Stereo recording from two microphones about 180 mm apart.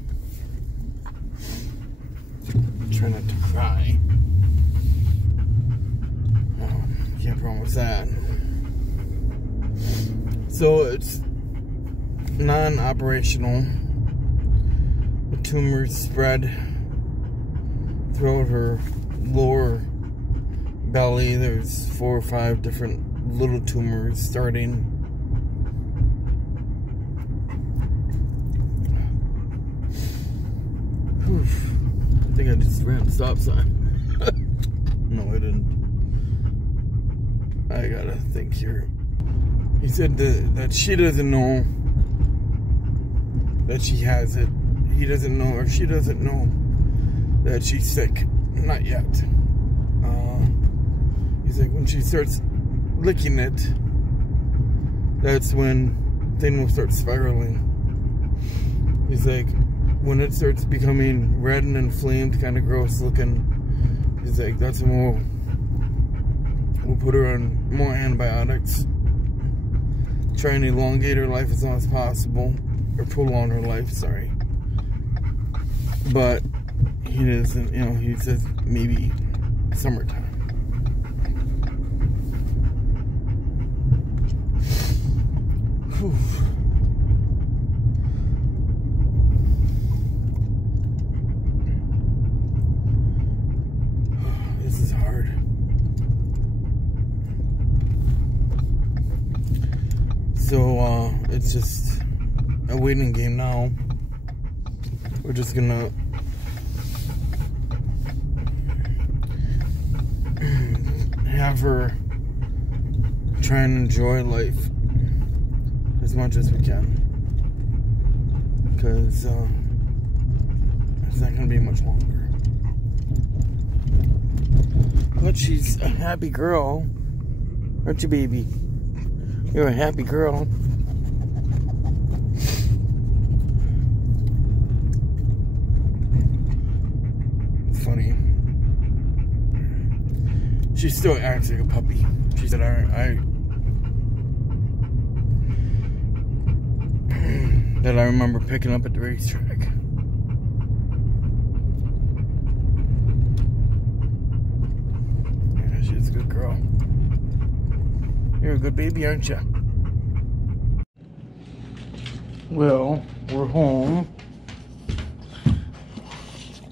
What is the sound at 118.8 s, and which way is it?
Speech, 15° left (ahead or behind).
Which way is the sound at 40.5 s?
10° left (ahead or behind).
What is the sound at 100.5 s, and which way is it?
Speech, 20° left (ahead or behind).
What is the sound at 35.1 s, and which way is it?
Speech, 20° left (ahead or behind).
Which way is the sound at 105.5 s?
20° left (ahead or behind).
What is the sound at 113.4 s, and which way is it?
Speech, 15° left (ahead or behind).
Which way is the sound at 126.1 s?
Centre (ahead or behind).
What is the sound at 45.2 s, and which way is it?
Speech, 20° left (ahead or behind).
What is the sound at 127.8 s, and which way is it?
Speech, 15° right (ahead or behind).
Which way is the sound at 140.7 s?
Centre (ahead or behind).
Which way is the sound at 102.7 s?
15° left (ahead or behind).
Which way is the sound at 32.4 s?
20° left (ahead or behind).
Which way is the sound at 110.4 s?
20° left (ahead or behind).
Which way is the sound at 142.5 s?
Centre (ahead or behind).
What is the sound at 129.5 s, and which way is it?
Speech, centre (ahead or behind).